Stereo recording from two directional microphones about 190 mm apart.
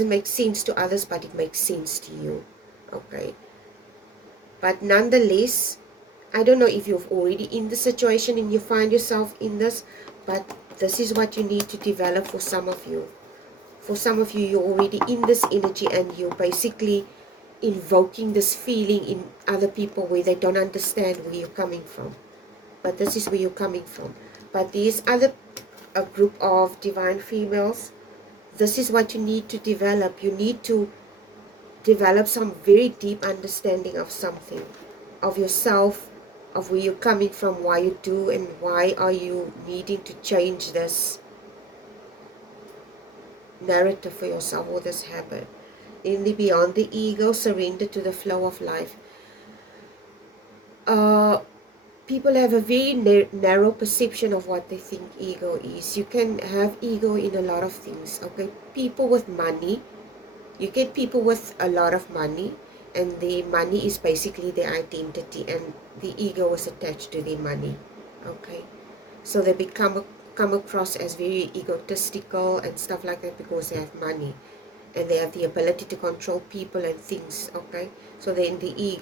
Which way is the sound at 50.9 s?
55° right (ahead or behind).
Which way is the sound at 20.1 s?
55° right (ahead or behind).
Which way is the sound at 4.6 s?
50° right (ahead or behind).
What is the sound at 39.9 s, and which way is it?
Speech, 55° right (ahead or behind).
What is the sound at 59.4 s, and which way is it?
A woman's voice, 55° right (ahead or behind).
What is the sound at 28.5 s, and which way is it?
A woman's voice, 55° right (ahead or behind).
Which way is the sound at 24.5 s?
55° right (ahead or behind).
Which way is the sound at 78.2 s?
55° right (ahead or behind).